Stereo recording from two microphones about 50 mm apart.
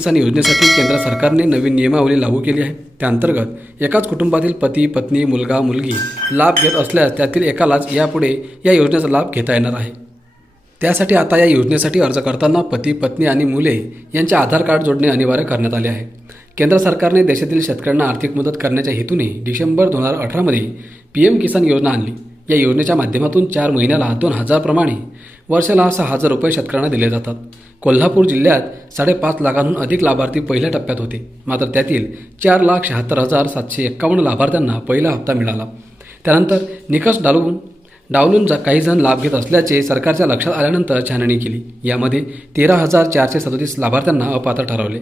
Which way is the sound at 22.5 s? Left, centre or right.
Right.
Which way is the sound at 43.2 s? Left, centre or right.
Right.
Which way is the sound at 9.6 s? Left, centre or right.
Right.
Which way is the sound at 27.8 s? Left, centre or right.
Right.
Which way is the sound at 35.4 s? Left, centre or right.
Right.